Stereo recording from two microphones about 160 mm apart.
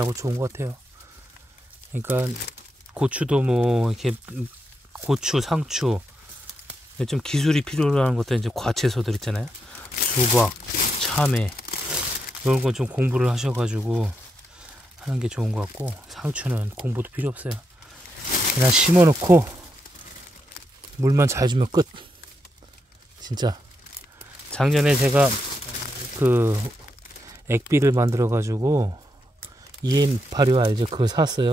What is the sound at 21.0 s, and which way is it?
Speech, 20° right (ahead or behind).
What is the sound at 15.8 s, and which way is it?
Speech, 5° right (ahead or behind).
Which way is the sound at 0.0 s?
20° right (ahead or behind).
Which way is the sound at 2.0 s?
15° right (ahead or behind).